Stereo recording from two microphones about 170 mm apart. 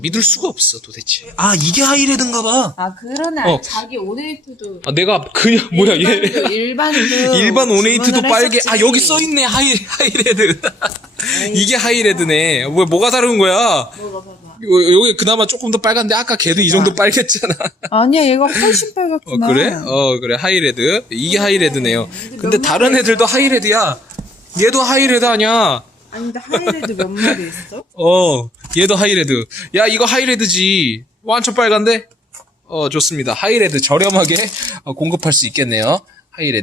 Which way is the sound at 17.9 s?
35° left (ahead or behind).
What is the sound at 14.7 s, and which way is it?
Speech, 35° right (ahead or behind).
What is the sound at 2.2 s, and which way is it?
Speech, 20° right (ahead or behind).